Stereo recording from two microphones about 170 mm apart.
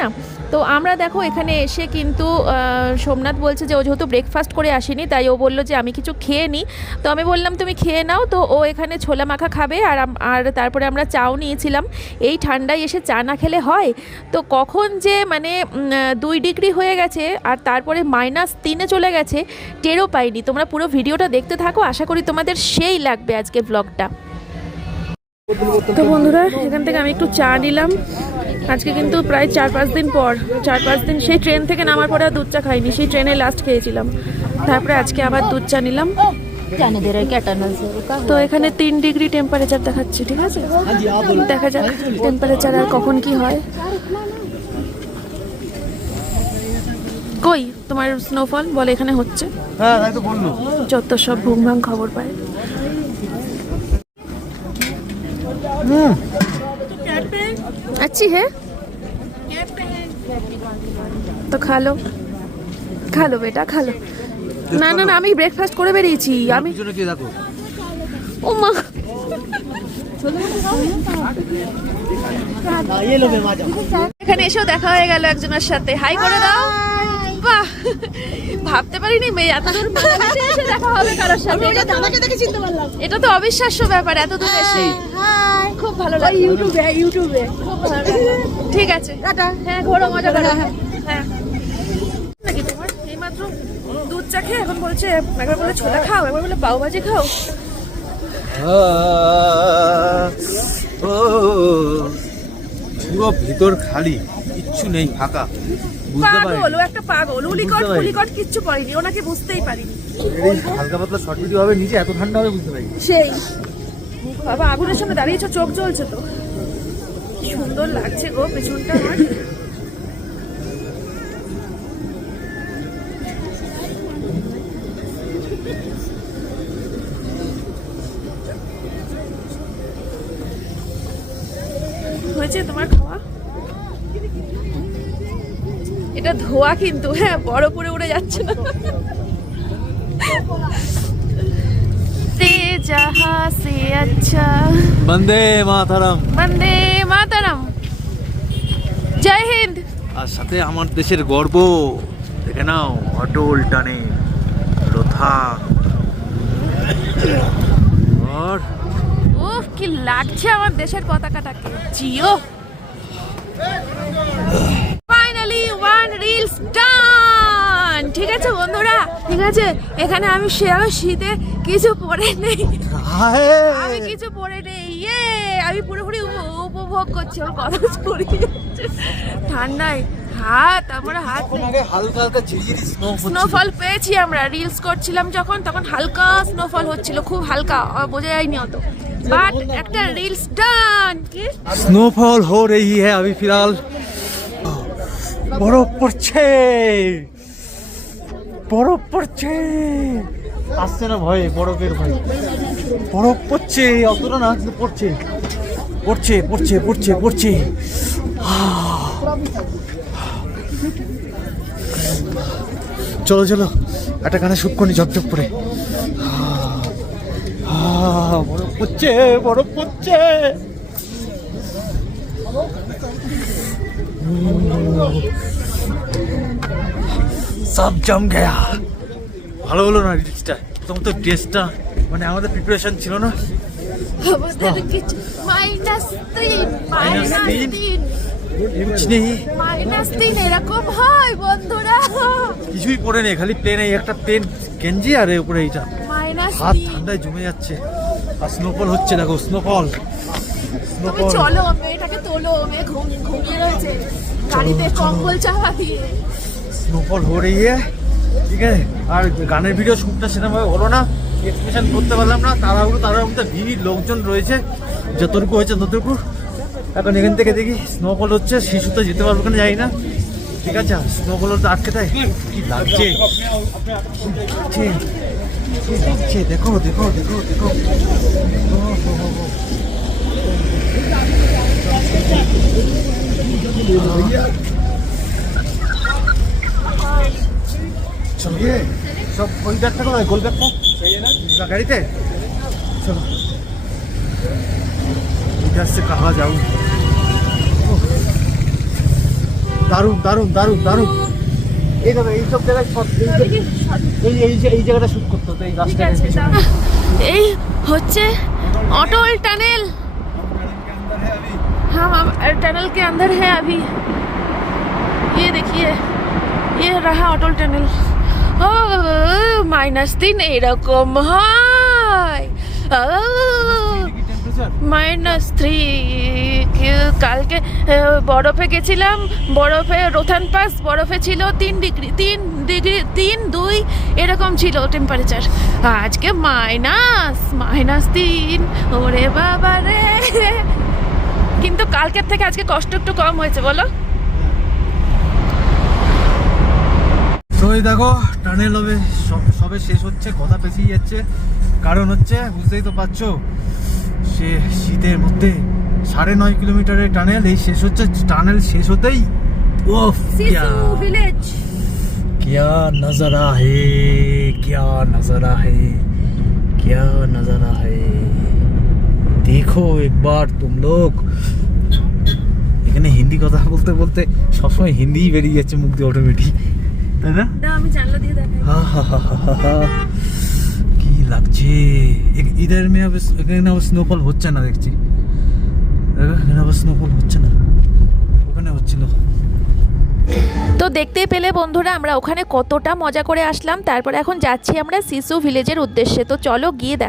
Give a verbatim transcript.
না। তো আমরা দেখো এখানে এসে কিন্তু সোমনাথ বলছে যে ও যেহেতু ব্রেকফাস্ট করে আসেনি তাই ও বললো যে আমি কিছু খেয়ে নিই। তো আমি বললাম তুমি খেয়ে নাও। তো ও এখানে ছোলা মাখা খাবে আর আর তারপরে আমরা চাও নিয়েছিলাম। এই ঠান্ডায় এসে চা না খেলে হয়? তো কখন যে মানে দুই ডিগ্রি হয়ে গেছে আর তারপরে মাইনাস তিনে চলে গেছে টেরও পাইনি। তোমরা পুরো ভিডিওটা দেখতে থাকো, আশা করি তোমাদের সেই লাগবে আজকে ব্লগটা। তো বন্ধুরা এখান থেকে আমি একটু চা নিলাম। আজকে কিন্তু প্রায় চার পাঁচ দিন পর চার পাঁচ দিন সেই ট্রেন থেকে নামার পরে আর দুধ চা খাইনি, সেই ট্রেনে লাস্ট খেয়েছিলাম। তারপরে আজকে আবার দুধ চা নিলাম। তো এখানে তিন ডিগ্রি টেম্পারেচার দেখাচ্ছে, ঠিক আছে, দেখা যাক টেম্পারেচার আর কখন কি হয়। কই তোমার স্নোফল বলে এখানে হচ্ছে, যত সব ভুং ভাং খবর পায়। अच्छी है तो खा लो खा लो बेटा खा लो। না না না আমি ব্রেকফাস্ট করে বেরিয়েছি। আমি ও মা এখানে এসেও দেখা হয়ে গেল একজনের সাথে। হাই করে দাও। বাহ, ভাবতে পারিনি মেয়ে এত দূর এসে দেখা হবে কারোর সাথে। এটা তো অবিশ্বাস্য ব্যাপার, এত দূর এসে খুব ভালো লাগে। ইউটিউবে ইউটিউবে খুব ভালো লাগে। ঠিক আছে টাটা। হ্যাঁ ঘোরো মজা করো। হ্যাঁ নাকি তোমার এইমাত্র দুধ চা খেয়ে এখন বলছে একবার বলে ছোলা খাও, একবার বলে পাও ভাজি খাও। পুরো ভিতর খালি, কিচ্ছু নেই, ফাঁকা। পাগল, ও একটা পাগল। উলিকট উলিকট কিচ্ছু পড়েনি, ওনাকে বুঝতেই পারিনি। হালকা পাতলা শর্ট ভিডিও হবে, নিচে এত ঠান্ডা হবে বুঝতে পারি। সেই বাবা আগুনের সামনে দাঁড়িয়েছো, চোখ জ্বলছে তো। কি সুন্দর লাগছে গো পেছনটা আমার। হয়েছে তোমার খাওয়া? এটা ধোয়া কিন্তু, হ্যাঁ বড় পরে উড়ে যাচ্ছে না। তে জাহা সে আচ্ছা বন্দে মাতরম, বন্দে মাতরম, জয় হিন্দ। আর সাথে আমার দেশের গর্ব দেখে নাও, অটল টানে রথা। আর উফ কি লাগছে আমার দেশের পতাকাটাকে। জিও ফাইনালি ওয়ান রিলস ডান। ঠিক আছে বন্ধুরা, ঠিক আছে। এখানে আমি সেও শীতে কিছু পরে নেই, আমি কিছু পরে নেই। ইয়ে আমি পুরোপুরি উপভোগ করছি, ওর কথা ছড়িয়ে যাচ্ছে ঠান্ডায়। হাত আমার হাত হালকা হালকা ঝিরিঝিরি স্নোফল পেয়েছি আমরা। রিলস করছিলাম যখন তখন হালকা স্নোফল হচ্ছিল, খুব হালকা, বোঝা যায়নি অত। বাট একটা রিলস ডান। কি স্নোফল हो रही है अभी फिलहाल, বরফ পড়ছে, বরফ পড়ছে। আসছে না ভয়, বরফের ভয়। বরফ পড়ছে, অতটা না কিন্তু পড়ছে, পড়ছে পড়ছে পড়ছে পড়ছে। চলো চলো একটা গানে শুট করি ঝকঝক করে। বরফ পড়ছে বরফ পড়ছে। সব জম গয়া। ভালো হলো না রিলসটা, প্রথম তো ড্রেসটা মানে আমাদের প্রিপারেশন ছিল না। মাইনাস তিন মাইনাস তিন মাইনাস তিন এরকম হয় বন্ধুরা। কিছুই পরে নেই, খালি প্লেন, এই একটা প্লেন গেঞ্জি আর উপরে এইটা। হাত ঠান্ডায় জমে যাচ্ছে। আর স্নোফল হচ্ছে, দেখো স্নোফল। তুমি চলো মেয়েটাকে তোলো, মেয়ে ঘুমিয়ে রয়েছে গাড়িতে কম্বল চাপা দিয়ে। স্নোফল हो रही है, ঠিক আছে। আর গানের ভিডিও শুটটা সেরকমভাবে হলো না, এক্সপ্রেশন করতে পারলাম না। তাড়াহুড়ো তাড়ার মধ্যে ভিড়, লোকজন রয়েছে, যতটুকু হয়েছে ততটুকু। এখন এখান থেকে দেখি স্নোফল হচ্ছে, শিশুতে যেতে পারবো কেন জানি না, ঠিক আছে। স্নোফল তো আটকে দেয়, কি লাগছে লাগছে দেখো দেখো দেখো দেখো। সব ওই ব্যাগটা কোথায়, গোল ব্যাগটা গাড়িতে। চলো इधर से कहाँ जाऊँ। দারুণ দারুণ দারুণ দারুণ। এই দেখো এই সব জায়গায় এই এই জায়গাটা শুট করতে হতো, এই রাস্তায়। এই হচ্ছে অটল টানেল। हम टनल के अंदर है अभी। ये देखिए ये रहा অটল টানেল। ও মাইনাস তিন এরকম হয়। Minus three. কালকে বরফে গেছিলাম, বরফে রোথান পাস বরফে ছিল তিন ডিগ্রি, তিন ডিগ্রি তিন দুই এরকম ছিল টেম্পারেচার। আজকে মাইনাস মাইনাস তিন। ওরে বাবা রে। কিন্তু কালকের থেকে আজকে কষ্ট একটু কম হয়েছে বলো। তো এই দেখো টানেল হবে সবে শেষ হচ্ছে, কথা পেছিয়ে যাচ্ছে। কারণ হচ্ছে বুঝতেই তো পারছো, সে শীতের মধ্যে সাড়ে নয় কিলোমিটারের টানেল এই শেষ হচ্ছে। টানেল শেষ হতেই ওফ ভিলেজ क्या नजारा है, क्या नजारा है, क्या नजारा है। देखो एक बार तुम लोग। এখানে হিন্দি কথা বলতে বলতে সবসময় হিন্দিই বেরিয়ে যাচ্ছে মুখ দিয়ে অটোমেটিক, তাই না? আমি জানলা দিয়ে দেখাই। কি লাগছে। इधर में अब এখানে अब স্নোফল হচ্ছে না দেখছি, এখানে अब স্নোফল হচ্ছে না, ওখানে হচ্ছিল। তো দেখতেই পেলে বন্ধুরা আমরা ওখানে কতটা মজা করে আসলাম। তারপর এখন যাচ্ছি আমরা সিসু ভিলেজের উদ্দেশ্যে। তো চলো গিয়ে দেখ।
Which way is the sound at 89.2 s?
15° left (ahead or behind).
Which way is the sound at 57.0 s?
90° left.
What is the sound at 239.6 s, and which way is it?
Speech, 20° left (ahead or behind).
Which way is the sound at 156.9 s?
45° left (ahead or behind).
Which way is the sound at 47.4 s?
5° left (ahead or behind).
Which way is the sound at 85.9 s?
Centre (ahead or behind).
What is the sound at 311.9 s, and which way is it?
Speech, 20° right (ahead or behind).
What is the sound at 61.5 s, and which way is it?
Speech, 20° right (ahead or behind).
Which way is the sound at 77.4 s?
5° right (ahead or behind).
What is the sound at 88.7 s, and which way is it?
Speech, 5° right (ahead or behind).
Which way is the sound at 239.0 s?
5° left (ahead or behind).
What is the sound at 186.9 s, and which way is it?
A man's voice, centre (ahead or behind).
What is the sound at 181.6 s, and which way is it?
Speech, 40° left (ahead or behind).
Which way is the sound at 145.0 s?
25° left (ahead or behind).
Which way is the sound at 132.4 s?
10° left (ahead or behind).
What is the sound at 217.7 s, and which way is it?
Speech, 10° left (ahead or behind).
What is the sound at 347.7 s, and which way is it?
Speech, 20° left (ahead or behind).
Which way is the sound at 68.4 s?
5° left (ahead or behind).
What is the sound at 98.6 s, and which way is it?
Mantra, 30° right (ahead or behind).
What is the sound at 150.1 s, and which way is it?
Speech, 30° left (ahead or behind).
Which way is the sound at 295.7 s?
10° left (ahead or behind).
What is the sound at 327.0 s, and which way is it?
Speech, 5° left (ahead or behind).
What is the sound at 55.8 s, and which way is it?
Stir, 15° left (ahead or behind).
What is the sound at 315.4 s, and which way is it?
Speech, centre (ahead or behind).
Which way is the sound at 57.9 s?
20° right (ahead or behind).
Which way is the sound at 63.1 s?
20° right (ahead or behind).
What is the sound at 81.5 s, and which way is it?
Speech, 35° left (ahead or behind).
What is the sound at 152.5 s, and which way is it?
Speech, 5° left (ahead or behind).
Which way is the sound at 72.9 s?
55° right (ahead or behind).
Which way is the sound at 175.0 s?
5° right (ahead or behind).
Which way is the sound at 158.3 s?
25° left (ahead or behind).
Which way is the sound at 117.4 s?
10° left (ahead or behind).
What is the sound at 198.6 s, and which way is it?
A man's voice, 10° left (ahead or behind).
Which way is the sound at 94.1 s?
10° left (ahead or behind).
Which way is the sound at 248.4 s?
5° left (ahead or behind).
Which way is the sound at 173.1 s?
25° left (ahead or behind).